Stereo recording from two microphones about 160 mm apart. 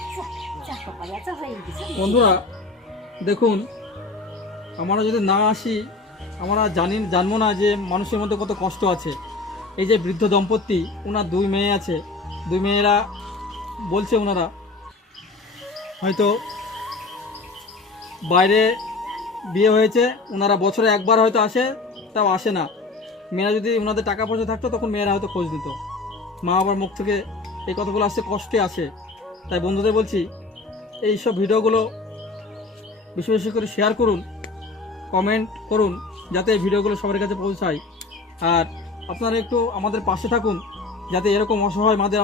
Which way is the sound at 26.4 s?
45° left (ahead or behind).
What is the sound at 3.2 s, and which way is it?
Speech, centre (ahead or behind).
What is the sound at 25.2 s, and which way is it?
Speech, centre (ahead or behind).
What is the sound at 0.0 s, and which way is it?
Music, centre (ahead or behind).